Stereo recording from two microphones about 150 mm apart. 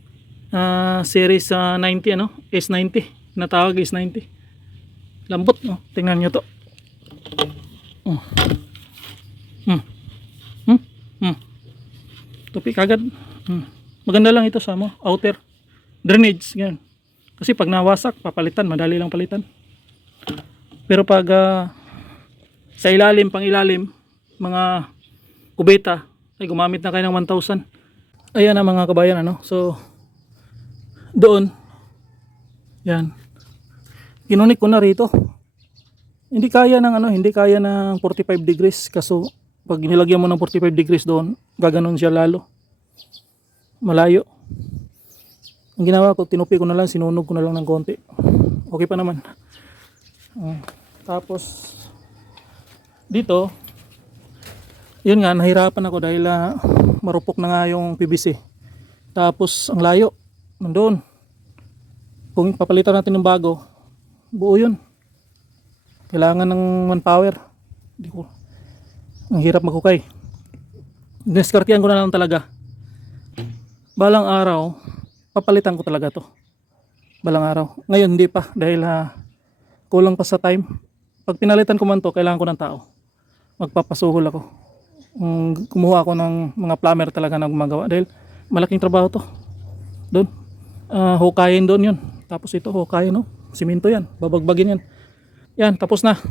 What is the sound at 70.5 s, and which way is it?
Patter, 5° left (ahead or behind).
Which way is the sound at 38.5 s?
20° right (ahead or behind).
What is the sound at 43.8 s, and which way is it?
Speech, 10° right (ahead or behind).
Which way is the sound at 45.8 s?
25° right (ahead or behind).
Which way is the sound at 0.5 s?
15° left (ahead or behind).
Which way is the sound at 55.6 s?
30° right (ahead or behind).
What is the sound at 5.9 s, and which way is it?
Speech, 20° left (ahead or behind).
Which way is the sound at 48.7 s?
15° right (ahead or behind).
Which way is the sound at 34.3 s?
10° right (ahead or behind).